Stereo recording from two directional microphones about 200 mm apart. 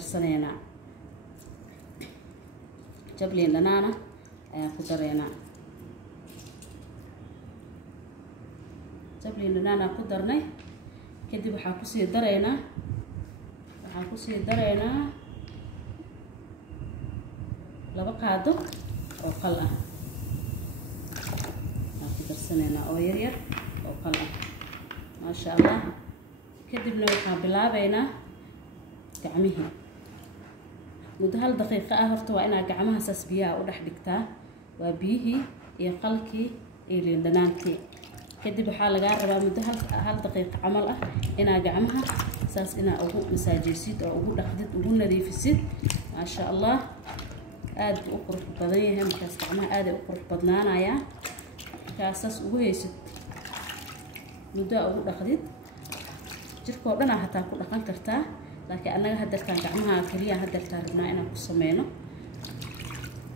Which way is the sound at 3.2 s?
55° left (ahead or behind).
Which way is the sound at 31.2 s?
60° left (ahead or behind).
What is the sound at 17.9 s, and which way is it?
A woman's voice, 55° left (ahead or behind).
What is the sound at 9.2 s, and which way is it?
A woman's voice, 55° left (ahead or behind).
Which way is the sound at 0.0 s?
55° left (ahead or behind).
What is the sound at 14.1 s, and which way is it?
A woman's voice, 55° left (ahead or behind).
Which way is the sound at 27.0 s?
55° left (ahead or behind).